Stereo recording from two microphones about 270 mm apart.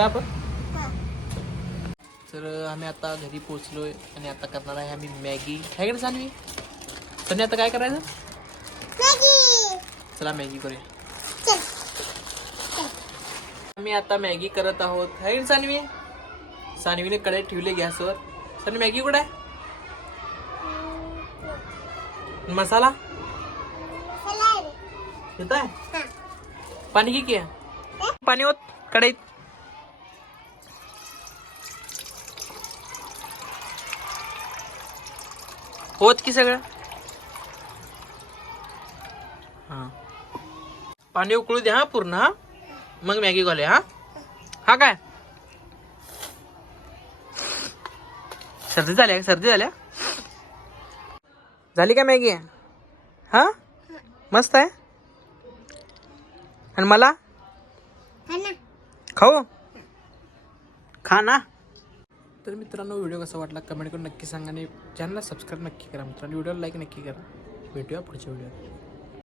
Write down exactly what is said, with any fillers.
आपण तर आम्ही आता घरी पोहोचलोय आणि आता करणार आहे आम्ही मॅगी. काय करायचं सानवी? सनी आता काय करायचं? मॅगी. चला मॅगी करूया. आम्ही आता मॅगी करत आहोत. आहे का सानवी? सानवीने कढई ठेवले गॅसवर. सनी मॅगी कुठे आहे? मसाला येत आहे. पाणी की किया पाणी होत कढईत. होत की सगळं. हा पाणी उकळू दे हा पूर्ण. हा मग मॅगी घालूया. हा हा काय सर्दी झाल्या? सर्दी झाल्या झाली का मॅगी? हा मस्त आहे. आणि मला खाऊ खा ना. तर मित्रांनो व्हिडिओ कसा वाटला कमेंट करून नक्की सांगा आणि चॅनलला सबस्क्राईब नक्की करा मित्रांनो. व्हिडिओला लाईक नक्की करा. भेटूया पुढच्या व्हिडिओत.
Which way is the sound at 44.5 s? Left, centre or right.
Centre.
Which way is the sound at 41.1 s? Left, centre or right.
Centre.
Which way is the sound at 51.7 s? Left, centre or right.
Centre.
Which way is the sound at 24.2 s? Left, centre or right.
Centre.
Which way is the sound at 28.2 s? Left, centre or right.
Centre.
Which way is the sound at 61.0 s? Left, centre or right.
Centre.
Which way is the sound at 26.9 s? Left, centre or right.
Centre.